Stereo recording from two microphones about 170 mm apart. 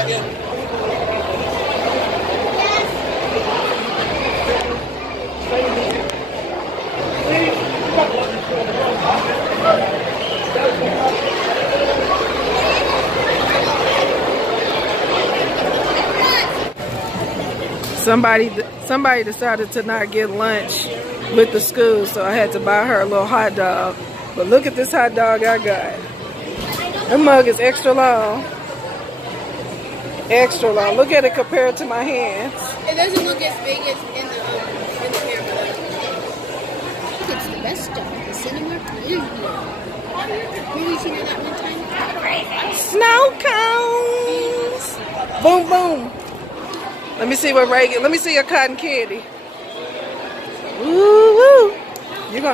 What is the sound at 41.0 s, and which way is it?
Speech, 70° right (ahead or behind).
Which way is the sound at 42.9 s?
5° right (ahead or behind).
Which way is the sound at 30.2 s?
5° right (ahead or behind).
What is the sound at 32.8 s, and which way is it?
Speech, 65° right (ahead or behind).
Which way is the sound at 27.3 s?
10° right (ahead or behind).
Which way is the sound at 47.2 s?
Centre (ahead or behind).